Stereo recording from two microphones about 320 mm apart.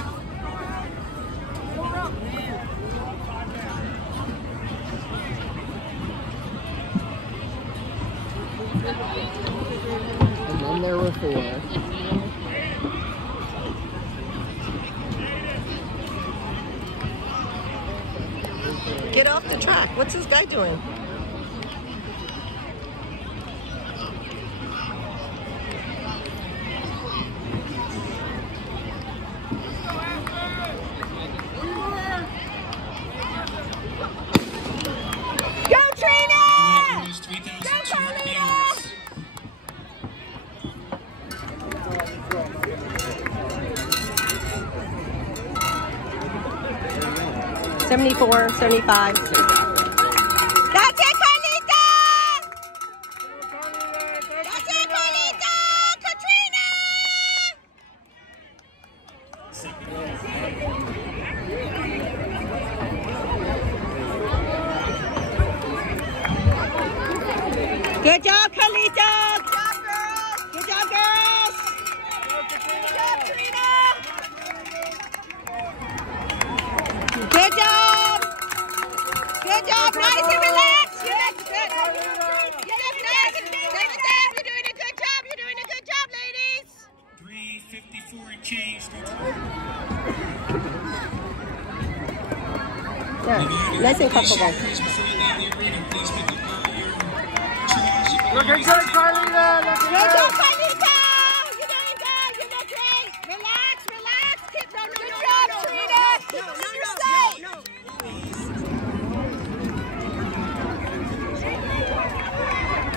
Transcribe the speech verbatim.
And then there were four. Get off the track. What's this guy doing? seventy-four, seventy-five. That's it, Carlita! That's it, Carlita! Katrina! Good job, Carlita! Good job, girls! Good job, Katrina! Good job! Good job! Nice and relax! Yes, good! Yes, you're doing a good job! You're doing a good job, ladies! three fifty-four and change. There. Nice and comfortable. Looking good, Carlita! Good job, Carlita! You're doing good! You look great! Relax, relax! Keep no, no, good no, job, no, Trina! No, no, no, no, stay! No, no.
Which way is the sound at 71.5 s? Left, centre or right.
Centre.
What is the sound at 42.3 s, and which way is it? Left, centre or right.
Run, centre.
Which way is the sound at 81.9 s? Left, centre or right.
Centre.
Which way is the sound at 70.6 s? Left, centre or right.
Centre.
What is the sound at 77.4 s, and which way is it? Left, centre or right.
Music, centre.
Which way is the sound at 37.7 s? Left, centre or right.
Centre.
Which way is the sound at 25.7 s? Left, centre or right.
Left.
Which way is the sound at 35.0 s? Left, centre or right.
Centre.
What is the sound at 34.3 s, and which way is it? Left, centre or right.
Fireworks, centre.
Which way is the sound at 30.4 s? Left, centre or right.
Centre.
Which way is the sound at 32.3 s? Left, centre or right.
Left.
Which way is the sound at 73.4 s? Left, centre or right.
Right.